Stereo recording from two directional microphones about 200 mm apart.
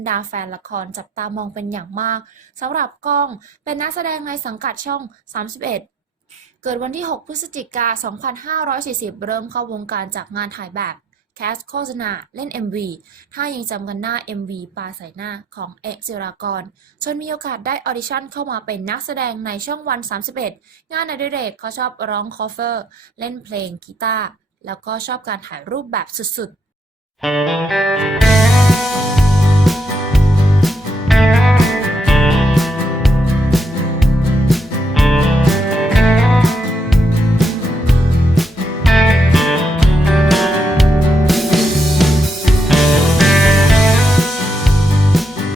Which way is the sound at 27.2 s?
Centre (ahead or behind).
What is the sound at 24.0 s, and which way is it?
Speech, 50° right (ahead or behind).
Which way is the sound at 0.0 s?
40° right (ahead or behind).